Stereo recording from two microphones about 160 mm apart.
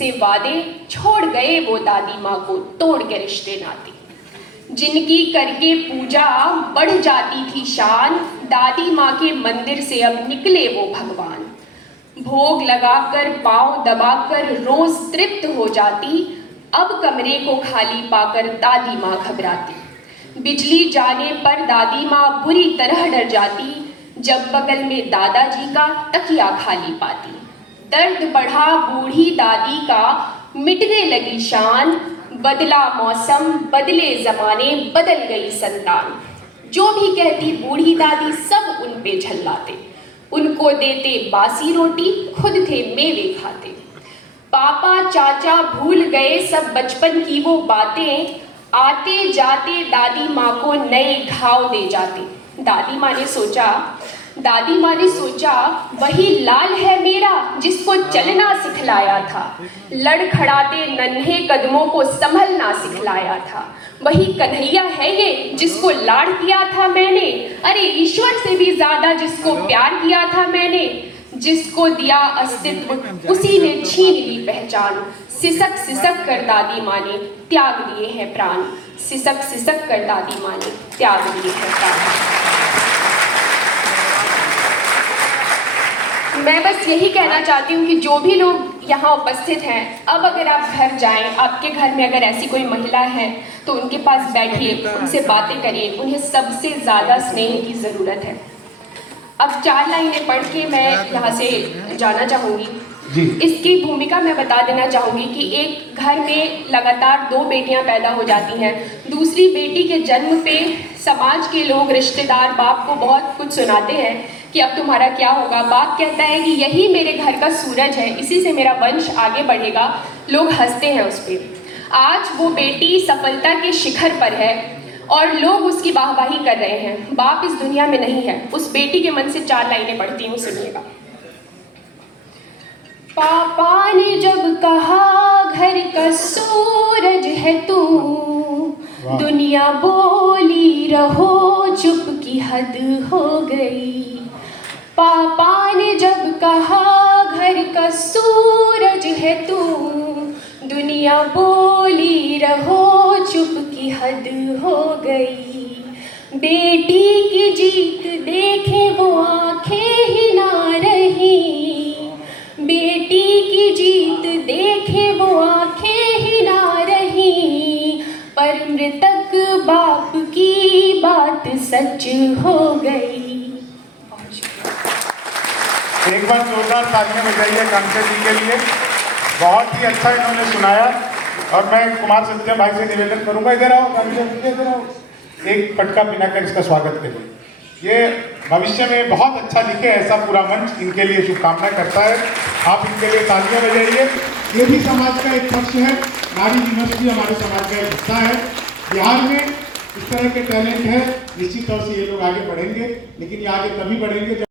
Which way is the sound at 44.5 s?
55° left (ahead or behind).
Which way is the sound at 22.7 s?
55° left (ahead or behind).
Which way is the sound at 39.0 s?
55° left (ahead or behind).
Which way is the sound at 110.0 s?
55° left (ahead or behind).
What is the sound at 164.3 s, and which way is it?
Female singing, 50° left (ahead or behind).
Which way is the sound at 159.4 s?
55° left (ahead or behind).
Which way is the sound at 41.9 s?
55° left (ahead or behind).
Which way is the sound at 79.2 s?
50° left (ahead or behind).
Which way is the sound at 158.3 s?
55° left (ahead or behind).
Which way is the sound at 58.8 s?
25° left (ahead or behind).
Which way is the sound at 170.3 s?
50° left (ahead or behind).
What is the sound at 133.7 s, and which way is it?
A woman's voice, 50° left (ahead or behind).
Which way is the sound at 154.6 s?
55° left (ahead or behind).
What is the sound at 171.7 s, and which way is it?
Singing, 50° left (ahead or behind).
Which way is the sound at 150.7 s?
55° left (ahead or behind).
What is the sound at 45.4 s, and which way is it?
A woman's voice, 55° left (ahead or behind).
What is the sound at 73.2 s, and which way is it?
A woman's voice, 55° left (ahead or behind).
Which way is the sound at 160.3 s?
50° left (ahead or behind).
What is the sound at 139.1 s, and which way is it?
Yodeling, 50° left (ahead or behind).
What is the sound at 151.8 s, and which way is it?
Child singing, 55° left (ahead or behind).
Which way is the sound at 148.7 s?
60° left (ahead or behind).